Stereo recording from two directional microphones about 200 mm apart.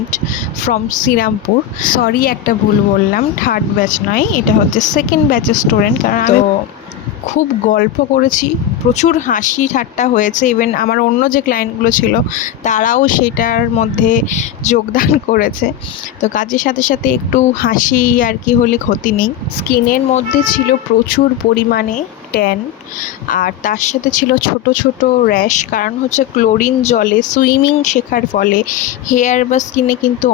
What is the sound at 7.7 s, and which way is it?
Speech, 40° left (ahead or behind).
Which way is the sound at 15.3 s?
45° left (ahead or behind).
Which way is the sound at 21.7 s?
50° left (ahead or behind).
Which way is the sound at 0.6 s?
40° left (ahead or behind).